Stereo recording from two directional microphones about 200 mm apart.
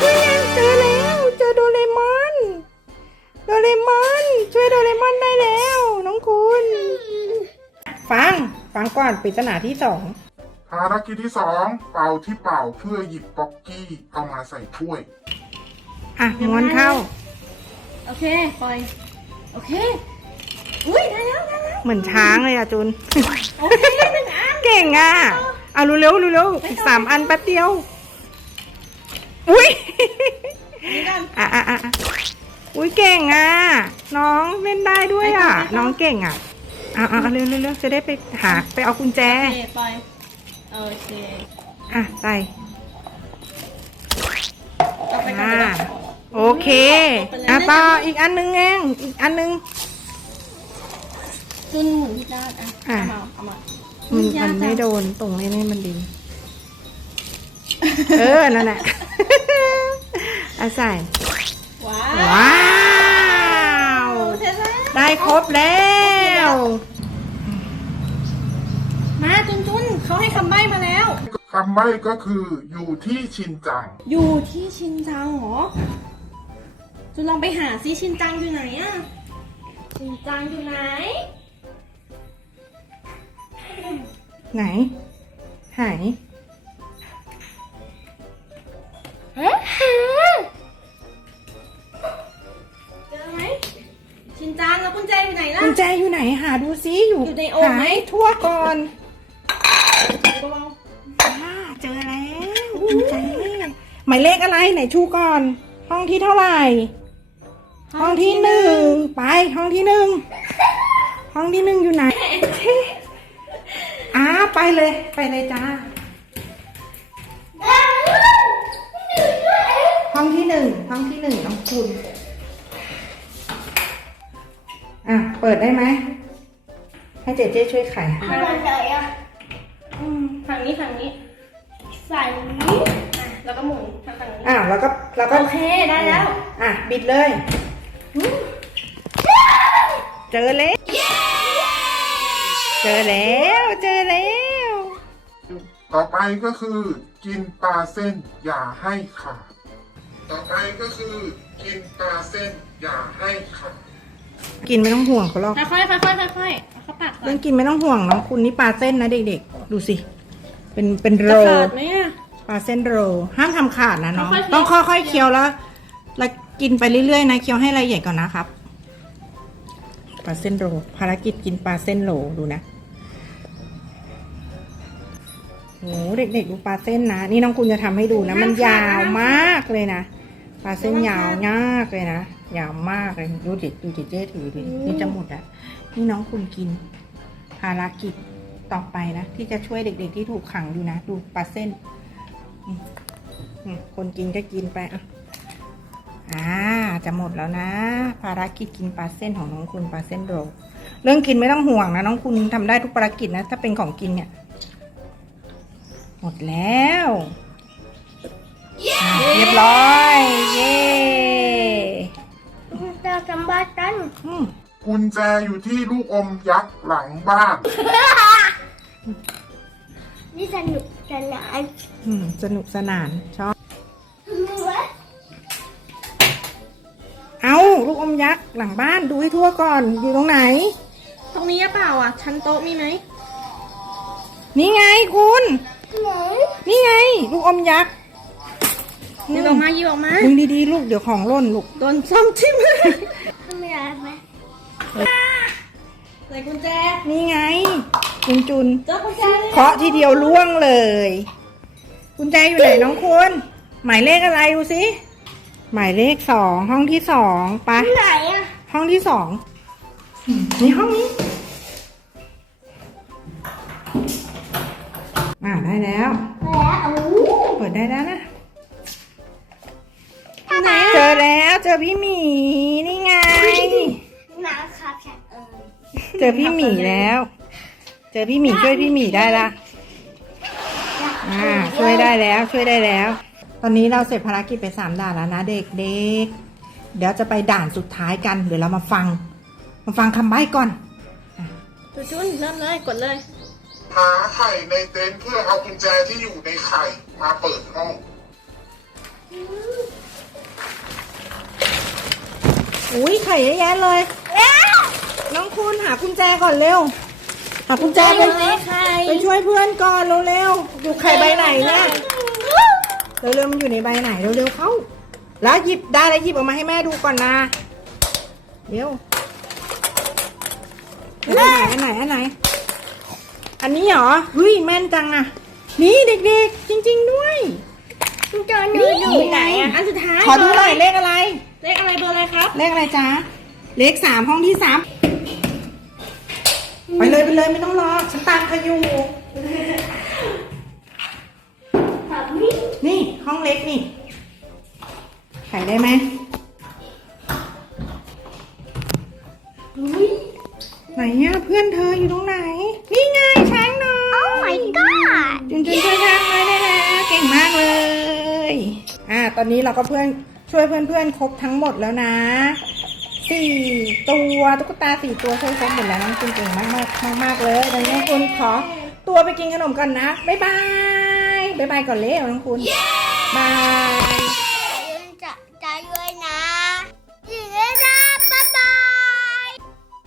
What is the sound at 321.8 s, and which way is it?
A woman's voice, 15° left (ahead or behind).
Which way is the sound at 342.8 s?
Centre (ahead or behind).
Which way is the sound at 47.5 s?
Centre (ahead or behind).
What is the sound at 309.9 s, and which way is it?
Speech, 10° left (ahead or behind).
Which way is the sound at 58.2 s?
5° right (ahead or behind).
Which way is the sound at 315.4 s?
10° left (ahead or behind).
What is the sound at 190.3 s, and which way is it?
A woman's voice, centre (ahead or behind).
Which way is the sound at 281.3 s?
Centre (ahead or behind).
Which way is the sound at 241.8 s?
50° right (ahead or behind).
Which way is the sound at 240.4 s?
10° right (ahead or behind).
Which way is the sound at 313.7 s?
10° left (ahead or behind).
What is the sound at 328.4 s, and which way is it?
A woman's voice, 10° left (ahead or behind).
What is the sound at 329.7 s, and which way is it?
Speech, 25° right (ahead or behind).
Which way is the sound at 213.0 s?
5° right (ahead or behind).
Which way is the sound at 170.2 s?
Centre (ahead or behind).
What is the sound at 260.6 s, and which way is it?
A woman's voice, centre (ahead or behind).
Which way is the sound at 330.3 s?
Centre (ahead or behind).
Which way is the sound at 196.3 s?
5° left (ahead or behind).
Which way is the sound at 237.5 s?
5° right (ahead or behind).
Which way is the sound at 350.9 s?
Centre (ahead or behind).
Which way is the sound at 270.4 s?
Centre (ahead or behind).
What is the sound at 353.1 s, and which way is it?
Music, centre (ahead or behind).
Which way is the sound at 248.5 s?
Centre (ahead or behind).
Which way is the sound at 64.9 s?
Centre (ahead or behind).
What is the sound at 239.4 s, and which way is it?
A woman's voice, 60° right (ahead or behind).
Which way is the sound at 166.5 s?
Centre (ahead or behind).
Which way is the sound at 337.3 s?
Centre (ahead or behind).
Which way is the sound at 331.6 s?
25° right (ahead or behind).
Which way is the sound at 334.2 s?
15° left (ahead or behind).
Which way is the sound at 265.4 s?
10° right (ahead or behind).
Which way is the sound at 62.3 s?
5° right (ahead or behind).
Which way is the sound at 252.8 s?
Centre (ahead or behind).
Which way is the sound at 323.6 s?
Centre (ahead or behind).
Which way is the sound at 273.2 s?
Centre (ahead or behind).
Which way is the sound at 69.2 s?
50° right (ahead or behind).